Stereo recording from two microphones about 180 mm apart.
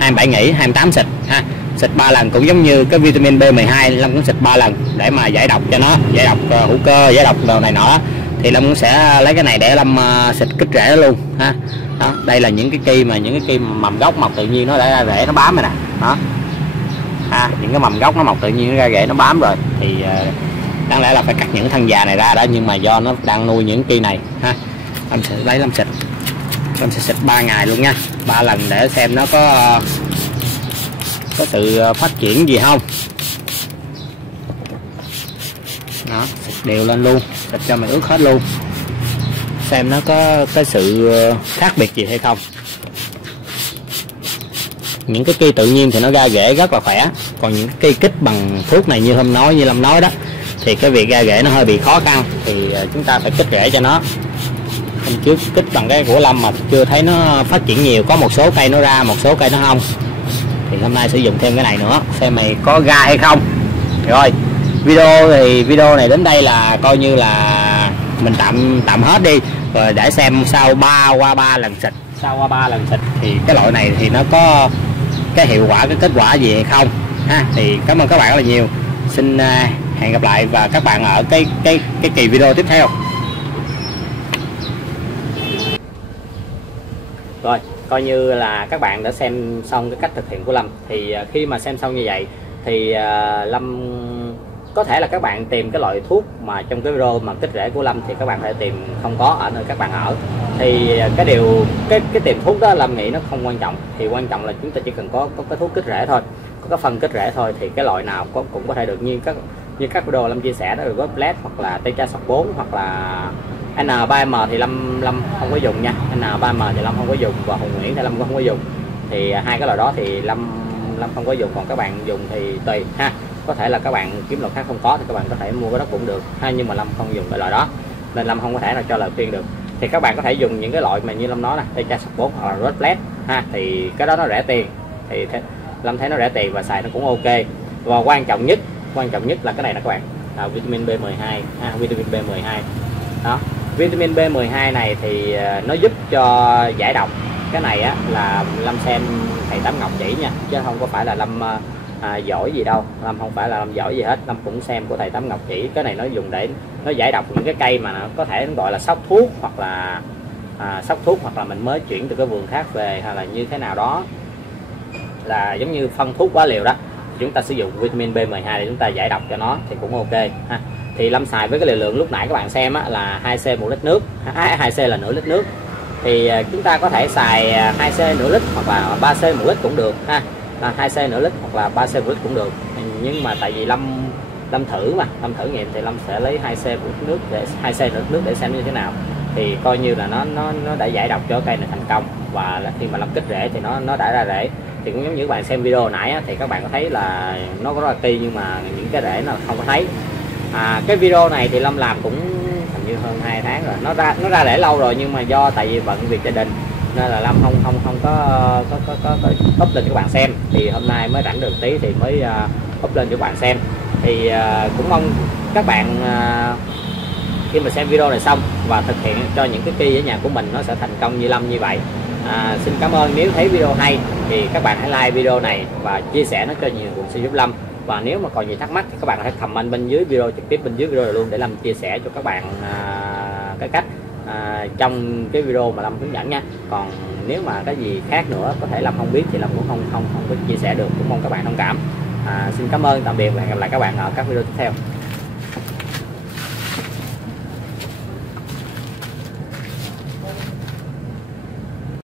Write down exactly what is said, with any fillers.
hai mươi bảy nghỉ, hai mươi tám xịt ha. Xịt ba lần cũng giống như cái vitamin B mười hai, Lâm cũng xịt ba lần để mà giải độc cho nó, giải độc uh, hữu cơ, giải độc đồ này nọ. Thì Lâm cũng sẽ lấy cái này để Lâm uh, xịt kích rễ luôn ha. Đó, đây là những cái cây mà những cái cây mầm gốc mọc tự nhiên nó đã ra rễ nó bám rồi nè. Đó. Ha, những cái mầm gốc nó mọc tự nhiên nó ra rễ nó bám rồi thì uh, đáng lẽ là phải cắt những thân già này ra đó, nhưng mà do nó đang nuôi những cây này ha. Lâm sẽ lấy Lâm xịt. Lâm sẽ xịt ba ngày luôn nha, ba lần để xem nó có uh, có sự phát triển gì không. Đó, xịt đều lên luôn, xịt cho mày ướt hết luôn, xem nó có cái sự khác biệt gì hay không. Những cái cây tự nhiên thì nó ra rễ rất là khỏe, còn những cái cây kích bằng thuốc này như hôm nói như Lâm nói đó thì cái việc ra rễ nó hơi bị khó khăn, thì chúng ta phải kích rễ cho nó. Hôm trước kích bằng cái của Lâm mà chưa thấy nó phát triển nhiều, có một số cây nó ra, một số cây nó không. Thì hôm nay sử dụng thêm cái này nữa, xem mày có ra hay không. Rồi video thì video này đến đây là coi như là mình tạm tạm hết đi, rồi để xem sau ba qua ba lần xịt, sau qua ba lần xịt thì cái loại này thì nó có cái hiệu quả, cái kết quả gì hay không ha. Thì cảm ơn các bạn rất là nhiều, xin hẹn gặp lại và các bạn ở cái cái cái kỳ video tiếp theo. Rồi coi như là các bạn đã xem xong cái cách thực hiện của Lâm. Thì khi mà xem xong như vậy thì uh, Lâm có thể là các bạn tìm cái loại thuốc mà trong cái video mà kích rễ của Lâm thì các bạn phải tìm không có ở nơi các bạn ở. Thì cái điều cái cái tìm thuốc đó Lâm nghĩ nó không quan trọng, thì quan trọng là chúng ta chỉ cần có có cái thuốc kích rễ thôi, có cái phân kích rễ thôi, thì cái loại nào có cũng có thể được. Như các như các video Lâm chia sẻ đó, được Goblet hoặc là Tetrasort bốn hoặc là N ba M thì Lâm Lâm không có dùng nha, N ba M thì Lâm không có dùng, và Hùng Nguyễn thì Lâm cũng không có dùng. Thì hai cái loại đó thì Lâm Lâm không có dùng, còn các bạn dùng thì tùy ha. Có thể là các bạn kiếm loại khác không có thì các bạn có thể mua cái đó cũng được ha, nhưng mà Lâm không dùng cái loại đó nên Lâm không có thể nào cho lời khuyên được. Thì các bạn có thể dùng những cái loại mà như Lâm nói nè, Tetrasort bốn hoặc là Goblet ha, thì cái đó nó rẻ tiền, thì Lâm thấy nó rẻ tiền và xài nó cũng ok. Và quan trọng nhất quan trọng nhất là cái này nè các bạn, là vitamin B mười hai ha, vitamin B mười hai đó. Vitamin B mười hai này thì nó giúp cho giải độc. Cái này á là Lâm xem thầy Tám Ngọc chỉ nha, chứ không có phải là Lâm à, giỏi gì đâu, Lâm không phải là Lâm giỏi gì hết. Lâm cũng xem của thầy Tám Ngọc chỉ, cái này nó dùng để nó giải độc những cái cây mà nó có thể nó gọi là sốc thuốc, hoặc là à, sốc thuốc hoặc là mình mới chuyển từ cái vườn khác về, hay là như thế nào đó, là giống như phân thuốc quá liều đó, chúng ta sử dụng vitamin B mười hai để chúng ta giải độc cho nó thì cũng ok ha. Thì Lâm xài với cái liều lượng lúc nãy các bạn xem á, là hai xê một lít nước, hai xê là nửa lít nước, thì chúng ta có thể xài hai xê nửa lít hoặc là ba xê một lít cũng được ha, là hai xê nửa lít hoặc là ba xê một lít cũng được. Nhưng mà tại vì Lâm Lâm thử mà Lâm thử nghiệm thì Lâm sẽ lấy hai xê một lít nước để hai xê nửa lít nước để xem như thế nào, thì coi như là nó nó nó đã giải độc cho cây này thành công. Và khi mà Lâm kích rễ thì nó nó đã ra rễ, thì cũng giống như các bạn xem video nãy á, thì các bạn có thấy là nó có ra cây nhưng mà những cái rễ nó không có thấy. À, cái video này thì Lâm làm cũng hình như hơn hai tháng rồi, nó ra nó ra rễ lâu rồi, nhưng mà do tại vì bận việc gia đình nên là Lâm không không không có có có có, có up lên cho các bạn xem. Thì hôm nay mới rảnh được tí thì mới uh, up lên cho các bạn xem. Thì uh, cũng mong các bạn uh, khi mà xem video này xong và thực hiện cho những cái cây ở nhà của mình nó sẽ thành công như Lâm như vậy. À, xin cảm ơn. Nếu thấy video hay thì các bạn hãy like video này và chia sẻ nó cho nhiều người sẽ giúp Lâm. Và nếu mà còn gì thắc mắc thì các bạn có thể comment bên dưới video, trực tiếp bên dưới video này luôn, để Lâm chia sẻ cho các bạn à, cái cách à, trong cái video mà Lâm hướng dẫn nha. Còn nếu mà cái gì khác nữa có thể Lâm không biết thì Lâm cũng không không không có chia sẻ được, cũng mong các bạn thông cảm. À, xin cảm ơn, tạm biệt và hẹn gặp lại các bạn ở các video tiếp theo.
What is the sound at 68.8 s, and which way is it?
Speech, 50° left (ahead or behind).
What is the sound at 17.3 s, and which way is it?
Speech, 15° left (ahead or behind).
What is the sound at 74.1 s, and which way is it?
Speech, 40° left (ahead or behind).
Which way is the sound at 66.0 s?
25° left (ahead or behind).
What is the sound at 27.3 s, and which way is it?
Speech, 60° left (ahead or behind).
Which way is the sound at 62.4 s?
15° left (ahead or behind).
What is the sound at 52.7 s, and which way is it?
Speech, 25° left (ahead or behind).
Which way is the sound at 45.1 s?
30° left (ahead or behind).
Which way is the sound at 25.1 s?
60° left (ahead or behind).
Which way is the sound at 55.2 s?
35° left (ahead or behind).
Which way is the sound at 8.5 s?
55° left (ahead or behind).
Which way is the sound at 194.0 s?
10° left (ahead or behind).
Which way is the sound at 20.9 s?
45° left (ahead or behind).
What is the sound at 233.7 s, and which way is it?
Speech, 10° left (ahead or behind).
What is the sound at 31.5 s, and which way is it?
Speech, 30° left (ahead or behind).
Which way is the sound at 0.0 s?
45° left (ahead or behind).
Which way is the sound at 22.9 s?
30° left (ahead or behind).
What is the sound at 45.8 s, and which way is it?
Speech, 30° left (ahead or behind).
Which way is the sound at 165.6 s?
10° left (ahead or behind).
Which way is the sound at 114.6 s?
10° left (ahead or behind).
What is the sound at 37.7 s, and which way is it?
Speech, 60° left (ahead or behind).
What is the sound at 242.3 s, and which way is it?
Speech, 10° left (ahead or behind).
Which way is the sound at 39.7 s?
40° left (ahead or behind).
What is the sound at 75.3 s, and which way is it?
Speech, 55° left (ahead or behind).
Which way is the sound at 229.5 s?
10° left (ahead or behind).